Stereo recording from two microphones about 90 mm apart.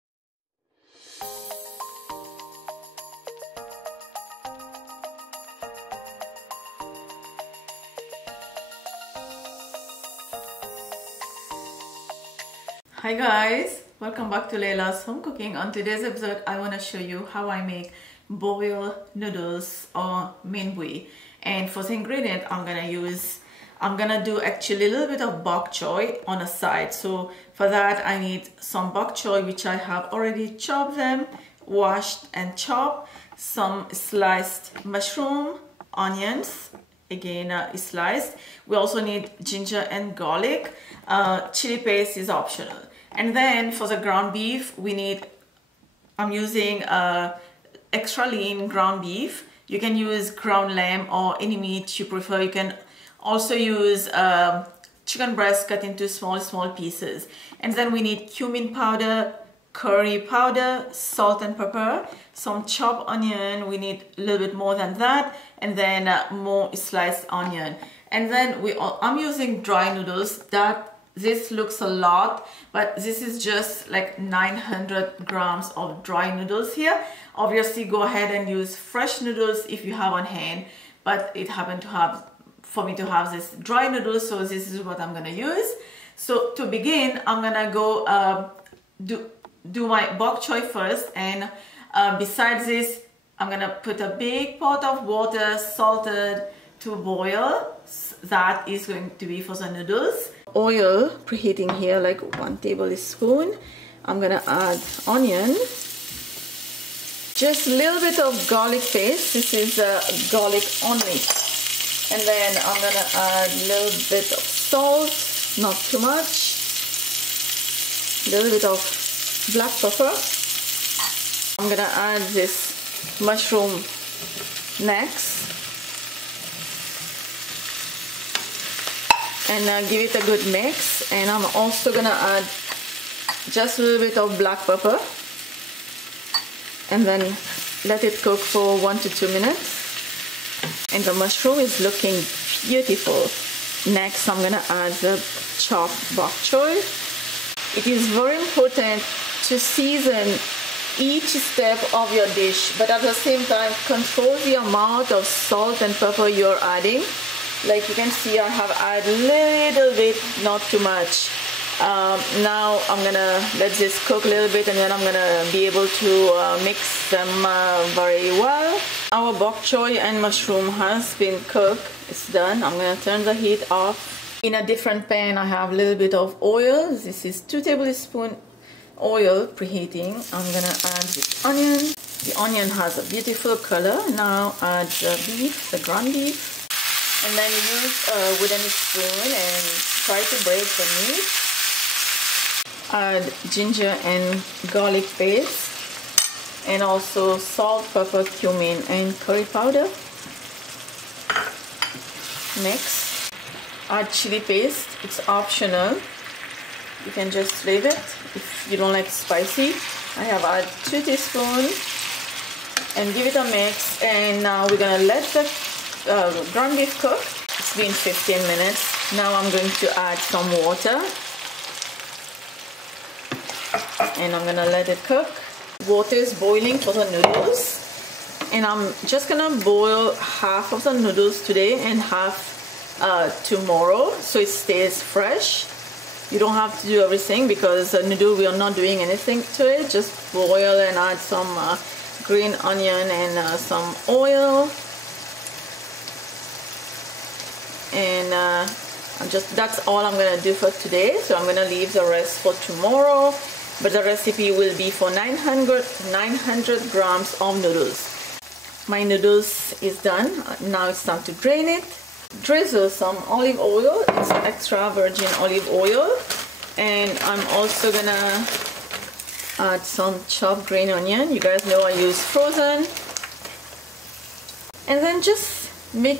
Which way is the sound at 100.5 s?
35° right (ahead or behind).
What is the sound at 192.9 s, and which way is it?
Speech, 50° left (ahead or behind).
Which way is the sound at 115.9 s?
35° right (ahead or behind).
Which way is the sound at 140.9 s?
35° right (ahead or behind).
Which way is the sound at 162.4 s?
35° right (ahead or behind).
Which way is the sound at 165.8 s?
35° right (ahead or behind).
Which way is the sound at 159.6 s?
30° right (ahead or behind).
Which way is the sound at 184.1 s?
45° left (ahead or behind).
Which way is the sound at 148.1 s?
90° right.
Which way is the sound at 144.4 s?
60° right (ahead or behind).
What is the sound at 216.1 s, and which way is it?
Speech, 40° left (ahead or behind).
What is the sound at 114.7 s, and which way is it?
Frying, 55° right (ahead or behind).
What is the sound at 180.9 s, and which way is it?
Frying, 5° left (ahead or behind).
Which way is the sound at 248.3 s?
40° right (ahead or behind).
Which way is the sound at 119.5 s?
90° right.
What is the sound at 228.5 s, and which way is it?
Speech, 35° right (ahead or behind).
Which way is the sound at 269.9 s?
30° right (ahead or behind).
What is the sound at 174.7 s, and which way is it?
Speech, 45° left (ahead or behind).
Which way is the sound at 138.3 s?
40° right (ahead or behind).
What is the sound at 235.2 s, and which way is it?
Speech, 55° right (ahead or behind).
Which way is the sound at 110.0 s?
5° left (ahead or behind).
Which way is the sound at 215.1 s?
Centre (ahead or behind).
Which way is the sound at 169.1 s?
35° right (ahead or behind).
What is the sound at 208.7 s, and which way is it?
Speech, 40° left (ahead or behind).